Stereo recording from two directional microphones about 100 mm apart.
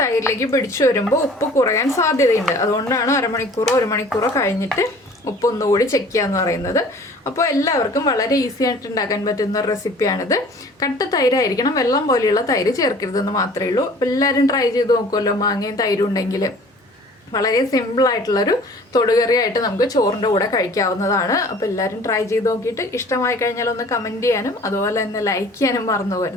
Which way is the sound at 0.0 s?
30° left (ahead or behind).